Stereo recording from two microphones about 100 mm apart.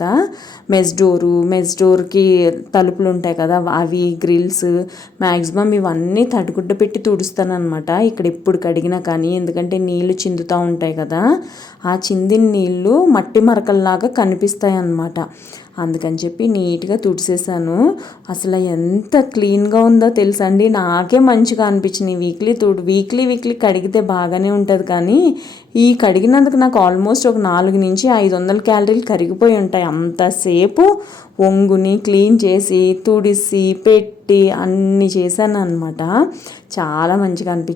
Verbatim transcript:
Mess door mess డోర్కి తలుపులు ఉంటాయి కదా అవి, గ్రిల్స్, మ్యాక్సిమం ఇవన్నీ తడిగుడ్డ పెట్టి తుడుస్తాను అనమాట ఇక్కడ ఎప్పుడు కడిగినా కానీ. ఎందుకంటే నీళ్ళు చిందుతూ ఉంటాయి కదా, ఆ చిందిన నీళ్ళు మట్టి మరకల్లాగా కనిపిస్తాయి అన్నమాట. అందుకని చెప్పి నీట్గా తుడిసేసాను. అసలు ఎంత క్లీన్గా ఉందో తెలుసా అండి, నాకే మంచిగా అనిపించింది. వీక్లీ తుడి వీక్లీ వీక్లీ కడిగితే బాగానే ఉంటుంది, కానీ ఈ కడిగినందుకు నాకు ఆల్మోస్ట్ ఒక నాలుగు నుంచి ఐదు వందల క్యాలరీలు కరిగిపోయి ఉంటాయి. అంతసేపు ఒంగుని క్లీన్ చేసి తుడిసి పెట్టి అన్నీ చేశాను అనమాట. చాలా మంచిగా అనిపించింది.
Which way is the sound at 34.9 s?
40° left (ahead or behind).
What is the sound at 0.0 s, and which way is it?
A woman's voice, 40° left (ahead or behind).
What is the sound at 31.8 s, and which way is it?
Speech, 40° left (ahead or behind).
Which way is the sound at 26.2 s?
40° left (ahead or behind).